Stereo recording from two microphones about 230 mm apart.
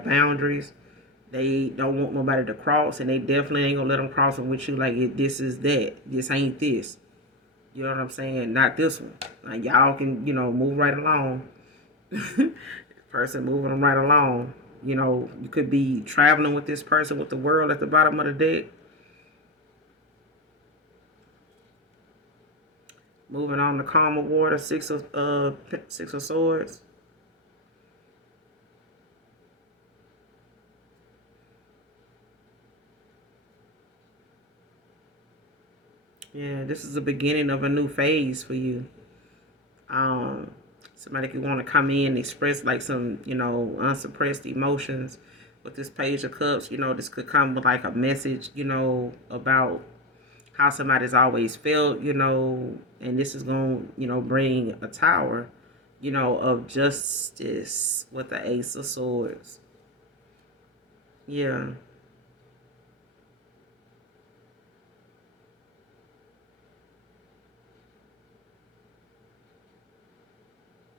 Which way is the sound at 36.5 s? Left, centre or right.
Right.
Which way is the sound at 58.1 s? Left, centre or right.
Right.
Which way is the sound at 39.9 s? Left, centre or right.
Right.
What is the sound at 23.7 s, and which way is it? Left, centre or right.
Speech, right.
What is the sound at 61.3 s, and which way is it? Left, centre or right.
Speech, right.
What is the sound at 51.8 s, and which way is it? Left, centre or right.
Speech, right.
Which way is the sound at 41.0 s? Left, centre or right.
Right.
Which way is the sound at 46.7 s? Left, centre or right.
Right.